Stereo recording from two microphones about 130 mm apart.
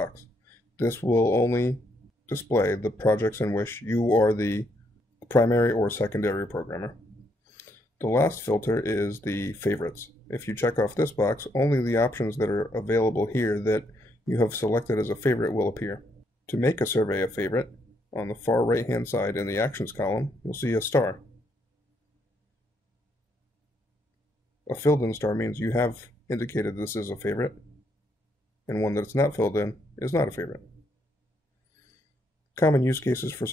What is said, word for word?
box. This will only display the projects in which you are the primary or secondary programmer. The last filter is the favorites. If you check off this box, only the options that are available here that you have selected as a favorite will appear. To make a survey a favorite, on the far right hand side in the actions column, you'll see a star. A filled in star means you have indicated this is a favorite, and one that's not filled in is not a favorite. Common use cases for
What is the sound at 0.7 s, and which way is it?
Speech, 20° left (ahead or behind).